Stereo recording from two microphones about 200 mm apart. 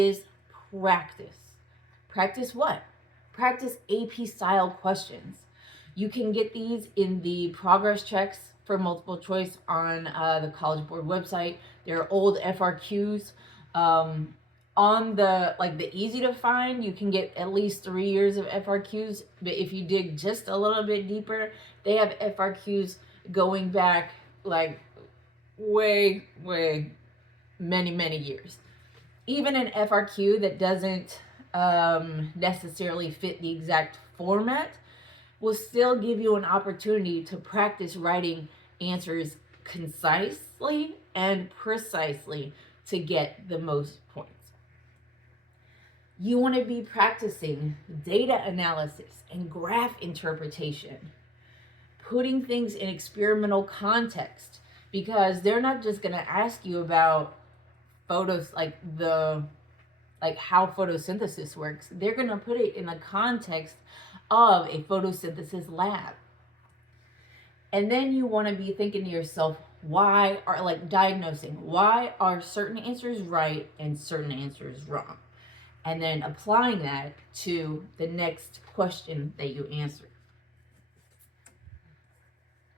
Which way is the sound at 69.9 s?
30° right (ahead or behind).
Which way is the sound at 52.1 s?
25° right (ahead or behind).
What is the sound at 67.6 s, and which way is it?
Speech, 25° right (ahead or behind).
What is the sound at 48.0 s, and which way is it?
Speech, 25° right (ahead or behind).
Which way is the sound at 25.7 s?
25° right (ahead or behind).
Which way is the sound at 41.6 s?
25° right (ahead or behind).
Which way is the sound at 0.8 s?
25° right (ahead or behind).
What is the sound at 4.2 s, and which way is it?
Speech, 25° right (ahead or behind).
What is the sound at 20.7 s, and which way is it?
Speech, 25° right (ahead or behind).